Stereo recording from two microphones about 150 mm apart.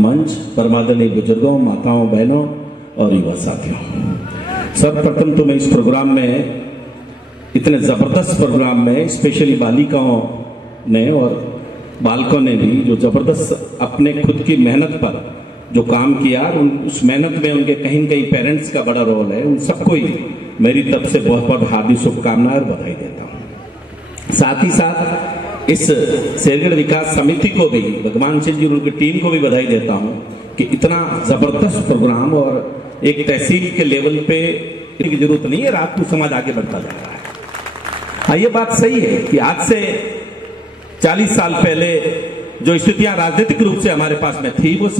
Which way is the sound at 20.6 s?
30° left (ahead or behind).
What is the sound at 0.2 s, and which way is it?
A man's voice, 30° left (ahead or behind).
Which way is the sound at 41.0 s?
30° left (ahead or behind).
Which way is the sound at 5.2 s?
30° left (ahead or behind).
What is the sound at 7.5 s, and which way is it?
A man's voice, 30° left (ahead or behind).